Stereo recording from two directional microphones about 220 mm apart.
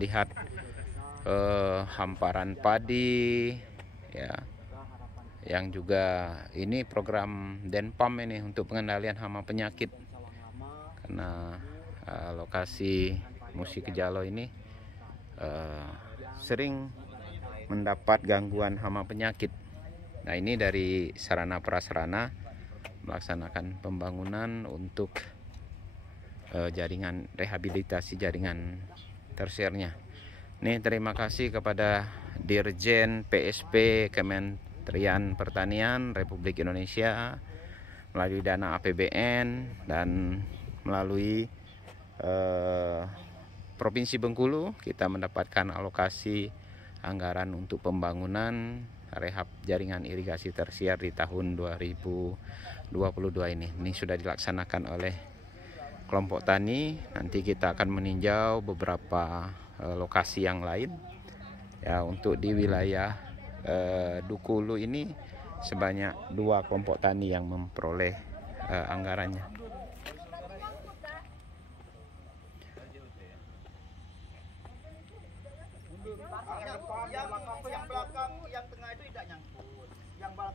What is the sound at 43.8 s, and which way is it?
A man's voice, 5° right (ahead or behind).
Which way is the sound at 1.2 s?
5° right (ahead or behind).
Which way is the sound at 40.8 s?
5° right (ahead or behind).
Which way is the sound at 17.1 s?
25° right (ahead or behind).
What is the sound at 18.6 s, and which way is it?
Speech, 15° right (ahead or behind).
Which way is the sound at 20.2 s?
5° right (ahead or behind).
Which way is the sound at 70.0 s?
10° right (ahead or behind).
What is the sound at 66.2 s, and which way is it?
Speech, 25° right (ahead or behind).